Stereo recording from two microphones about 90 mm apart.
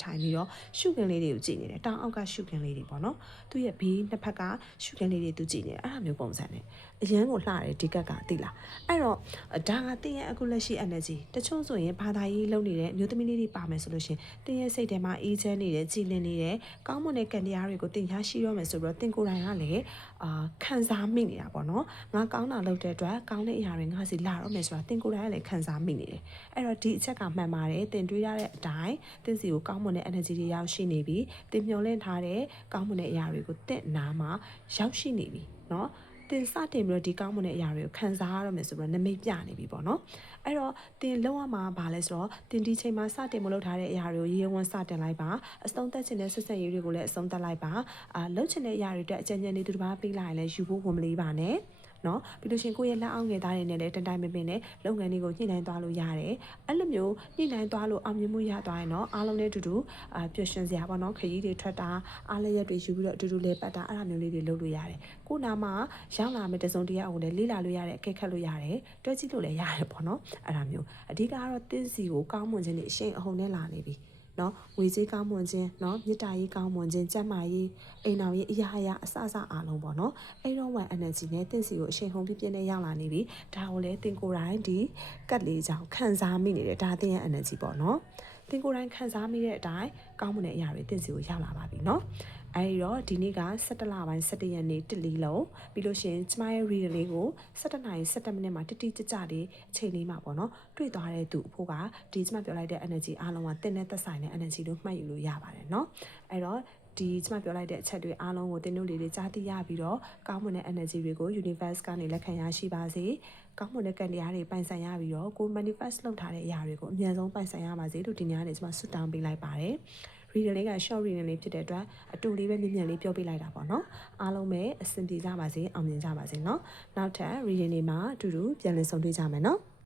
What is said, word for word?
ထိုင်ပြီးတော့ရှုခင်းလေးတွေကိုကြည့်နေတယ်တောင်အောက်ကရှုခင်းလေးတွေပေါ့နော်သူ့ရဲ့ဘေးနှစ်ဖက်ကရှုခင်းလေးတွေသူကြည့်နေတယ်အဲ့ဒါမျိုးပုံစံနဲ့အရန်ကိုလှတယ်ဒီကက်ကသိလားအဲ့တော့ဒါကတင်းရဲ့အခုလက်ရှိ energy တချို့ဆိုရင်ဘာသာရေးလုပ်နေတဲ့အမျိုးသမီးလေးတွေပါမယ်ဆိုလို့ရှင်တင်းရဲ့စိတ်ထဲမှာအေးချမ်းနေတယ်ကြည်လင်နေတယ်ကောင်းမွန်တဲ့ကံတရားတွေကိုတင်ရရှိရမယ်ဆိုပြီးတော့တင်ကိုယ်တိုင်ကလည်းအာခံစားမိနေတာပေါ့နော်ငါကောင်းတာလုပ်တဲ့အတွက်ကောင်းတဲ့အရာတွေငါစီလာတော့မယ်ဆိုတာတင်ကိုယ်တိုင်ကလည်းခံစားမိနေတယ်အဲ့တော့ဒီအချက်ကမှန်ပါတယ်တင်တွေးရတဲ့အတိုင်းတင်စီကိုကောင်းမွန်တဲ့ energy တွေရောက်ရှိနေပြီတင်မျှော်လင့်ထားတဲ့ကောင်းမွန်တဲ့အရာတွေကိုတင်နာမှာရောက်ရှိနေပြီနော်တင်စတင်ပြီးတော့ဒီကောင်းမွန်တဲ့အရာတွေကိုခံစားရတော့မယ်ဆိုပြီးတော့နမိတ်ပြနေပြီပေါ့နော်အဲ့တော့တင်လုံးဝမှာဘာလဲဆိုတော့တင်ဒီချိန်မှာစတင်မလုပ်ထားတဲ့အရာတွေကိုရေဝန်းစတင်လိုက်ပါအဆုံးသက်ခြင်းနဲ့ဆက်ဆက်ရေးတွေကိုလည်းအဆုံးသက်လိုက်ပါအာလှုပ်ချင်တဲ့အရာတွေအတွက်အကြံဉာဏ်တွေသူတစ်ပါးပေးလိုက်ရင်လည်းယူဖို့ဝန်မလေးပါနဲ့နော်ပြီးလို့ရှင်ကိုယ့်ရဲ့လက်အောက်ငယ်သားတွေနဲ့လည်းတန်တိုင်ပင်ပင်နဲ့လုပ်ငန်းတွေကိုညှိနှိုင်းသွားလို့ရတယ်အဲ့လိုမျိုးညှိနှိုင်းသွားလို့အောင်မြင်မှုရသွားရင်တော့အားလုံးနဲ့အတူတူအာပျော်ရွှင်စရာပေါ့နော်ခရီးတွေထွက်တာအားလျက်တွေယူပြီးတော့အတူတူလဲပတ်တာအဲ့လိုမျိုးလေးတွေလုပ်လို့ရတယ်ကိုနာမှာရောက်လာမယ့်တစုံတရာကိုလည်းလေးလာလို့ရတယ်အကဲခတ်လို့ရတယ်တွဲကြည့်လို့လည်းရတယ်ပေါ့နော်အဲ့လိုမျိုးအဓိကကတော့တင်းစီကိုကောင်းမွန်ခြင်းနဲ့အရှိန်အဟုန်နဲ့လာနေပြီနော်ဝေကြီးကောင်းမွန်ခြင်းနော်မေတ္တာရေးကောင်းမွန်ခြင်းကျမ်းမာရေးအိမ်တော်ရေးအရာအရာအစအစအားလုံးပေါ့နော်အဲ့တော့ one energy နဲ့တင့်စီကိုအရှိန်ဟုန်ပြပြနဲ့ရောက်လာနေပြီဒါကိုလည်းတင်ကိုယ်တိုင်ဒီကတ်လေးကြောင့်ခံစားမိနေတယ်ဒါတင်ရဲ့ energy ပေါ့နော်တင်ကိုယ်တိုင်ခံစားမိတဲ့အတိုင်းကောင်းမွန်တဲ့အရာတွေတင့်စီကိုရောက်လာပါပြီနော်အဲဒီတော့ဒီနေ့ကဆယ့်တစ်လပိုင်းဆယ့်တစ်ရက်နေ့တစ်လီလုံးပြီးလို့ရှိရင်ကျမရဲ့ read လေးကိုဆယ့်တစ်နာရီဆယ့်တစ်မိနစ်မှာတိတိကျကျလေးအချိန်လေးမှာပေါ့နော်တွေ့သွားတဲ့သူအဖို့ကဒီကျမပြောလိုက်တဲ့ energy အားလုံးကတင်းနဲ့သက်ဆိုင်တဲ့ energy လို့မှတ်ယူလို့ရပါတယ်เนาะအဲတော့ဒီကျမပြောလိုက်တဲ့အချက်တွေအားလုံးကိုတင်းတို့လေးတွေကြားသိရပြီးတော့ကောင်းမွန်တဲ့ energy တွေကို universe ကနေလက်ခံရရှိပါစေကောင်းမွန်တဲ့ကံတရားတွေပိုင်ဆိုင်ရပြီးတော့ကို manifest လုပ်ထားတဲ့အရာတွေကိုအမြန်ဆုံးပိုင်ဆိုင်ရပါစေလို့ဒီနေ့ကနေကျမဆုတောင်းပေးလိုက်ပါတယ်reader လေးက short reading လေးဖြစ်တဲ့အတွက်အတူလေးပဲမြင်မြန်လေးပြောပြလိုက်တာပေါ့နော်အားလုံးပဲအဆင်ပြေကြပါစေအောင်မြင်ကြပါစေเนาะနောက်ထပ် reading လေးမှာအတူတူပြန်လည်ဆုံတွေ့ကြမယ်เนาะ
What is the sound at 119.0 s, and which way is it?
A woman's voice, 15° right (ahead or behind).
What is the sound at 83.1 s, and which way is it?
A woman's voice, 15° right (ahead or behind).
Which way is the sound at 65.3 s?
15° right (ahead or behind).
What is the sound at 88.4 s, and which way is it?
A woman's voice, 20° right (ahead or behind).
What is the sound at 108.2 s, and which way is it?
Speech, 20° right (ahead or behind).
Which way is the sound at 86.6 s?
35° right (ahead or behind).